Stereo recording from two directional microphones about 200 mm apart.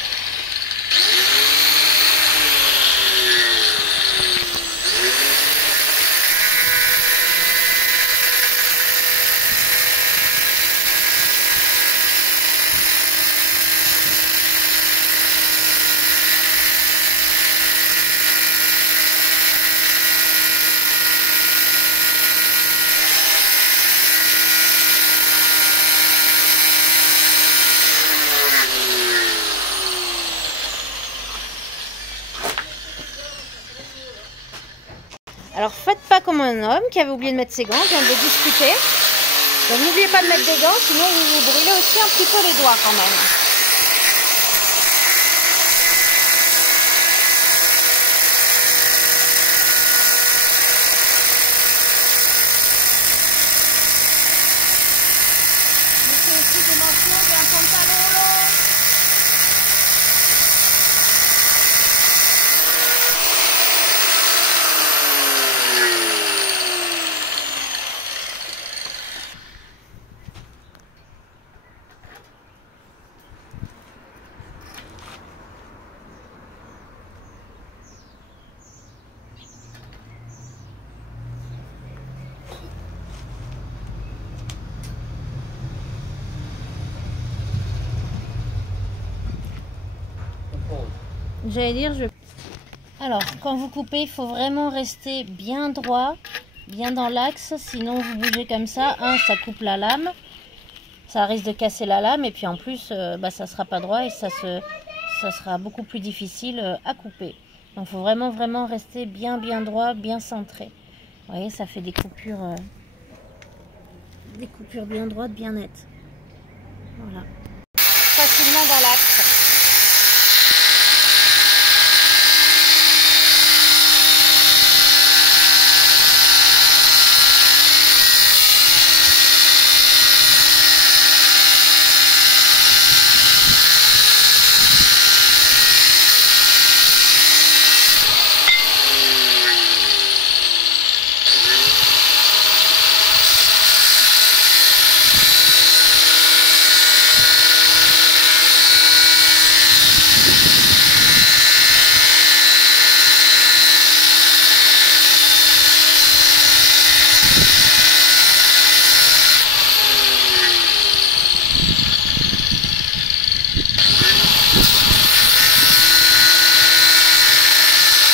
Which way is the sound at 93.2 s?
5° right (ahead or behind).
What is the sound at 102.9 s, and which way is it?
Speech, centre (ahead or behind).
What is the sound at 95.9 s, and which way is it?
Speech, 5° right (ahead or behind).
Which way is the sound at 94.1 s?
20° right (ahead or behind).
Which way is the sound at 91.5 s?
20° left (ahead or behind).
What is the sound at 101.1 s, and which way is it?
A woman's voice, 20° right (ahead or behind).